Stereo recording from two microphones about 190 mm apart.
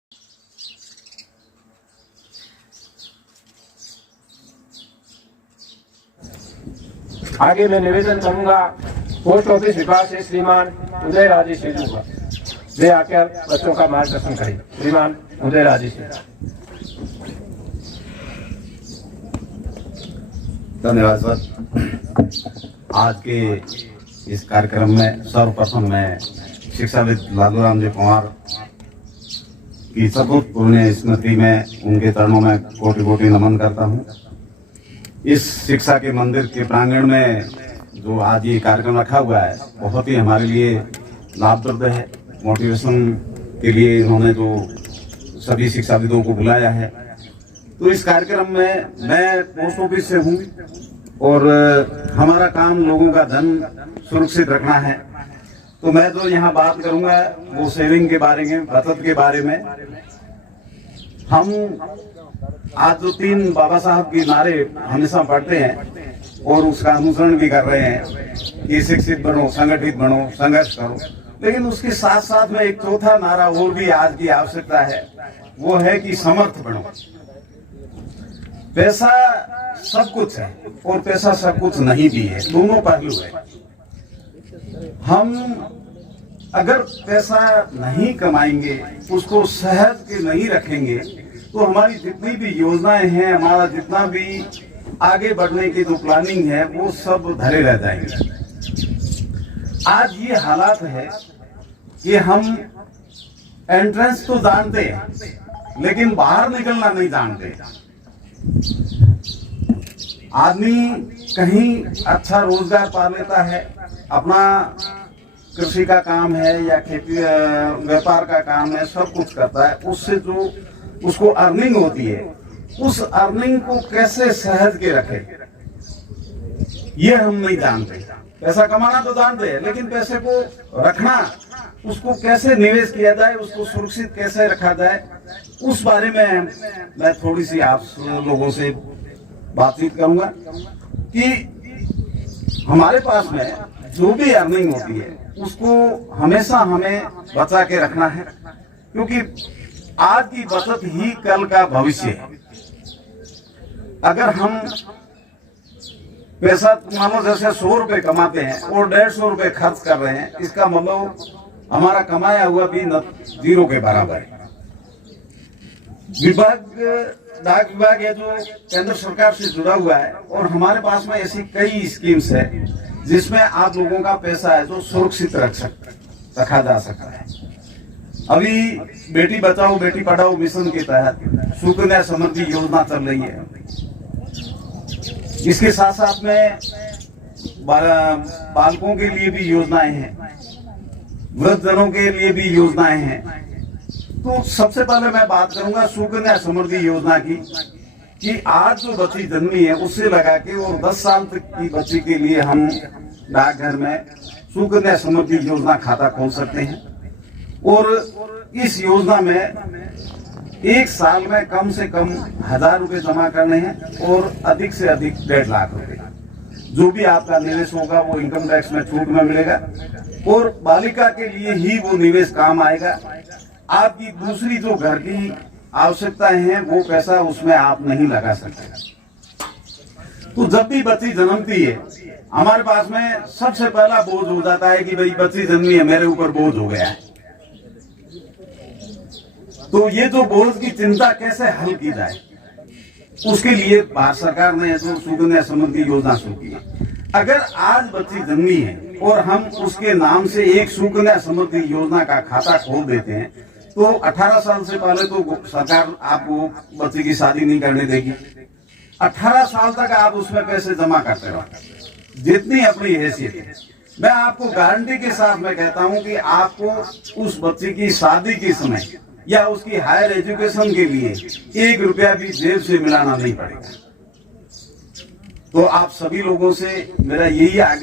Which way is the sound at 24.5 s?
50° right (ahead or behind).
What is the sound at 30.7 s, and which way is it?
A man's voice, 50° right (ahead or behind).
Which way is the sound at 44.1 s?
45° right (ahead or behind).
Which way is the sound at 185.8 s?
55° right (ahead or behind).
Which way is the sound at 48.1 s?
45° right (ahead or behind).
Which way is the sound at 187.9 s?
50° right (ahead or behind).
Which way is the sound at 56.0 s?
55° right (ahead or behind).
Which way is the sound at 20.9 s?
10° left (ahead or behind).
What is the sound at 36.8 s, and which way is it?
A man's voice, 50° right (ahead or behind).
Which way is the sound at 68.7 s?
15° left (ahead or behind).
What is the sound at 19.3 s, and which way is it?
Basketball bounce, 25° left (ahead or behind).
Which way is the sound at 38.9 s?
45° right (ahead or behind).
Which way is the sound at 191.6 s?
50° right (ahead or behind).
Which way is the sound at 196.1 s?
55° right (ahead or behind).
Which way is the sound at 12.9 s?
50° right (ahead or behind).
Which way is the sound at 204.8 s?
50° right (ahead or behind).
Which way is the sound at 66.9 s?
55° right (ahead or behind).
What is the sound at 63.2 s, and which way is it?
A man's voice, 55° right (ahead or behind).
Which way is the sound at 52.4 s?
50° right (ahead or behind).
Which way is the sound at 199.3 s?
50° right (ahead or behind).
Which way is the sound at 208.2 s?
50° right (ahead or behind).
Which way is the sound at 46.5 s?
45° right (ahead or behind).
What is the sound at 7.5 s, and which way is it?
A man's voice, 45° right (ahead or behind).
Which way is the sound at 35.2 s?
10° left (ahead or behind).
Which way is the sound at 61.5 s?
50° right (ahead or behind).